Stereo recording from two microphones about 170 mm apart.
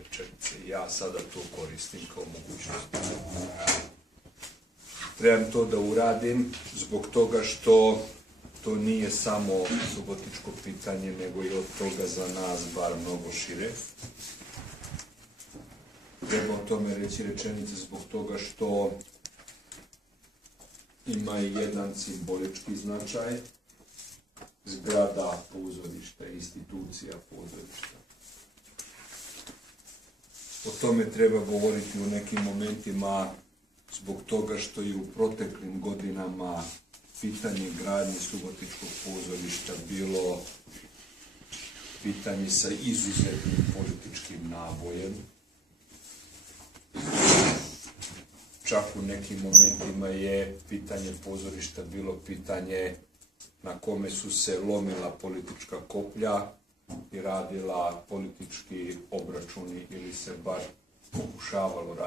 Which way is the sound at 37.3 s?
Centre (ahead or behind).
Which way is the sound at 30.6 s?
Centre (ahead or behind).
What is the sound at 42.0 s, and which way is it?
Speech, centre (ahead or behind).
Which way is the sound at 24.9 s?
Centre (ahead or behind).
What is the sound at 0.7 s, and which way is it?
Speech, centre (ahead or behind).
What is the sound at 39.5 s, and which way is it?
Speech, centre (ahead or behind).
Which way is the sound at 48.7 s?
Centre (ahead or behind).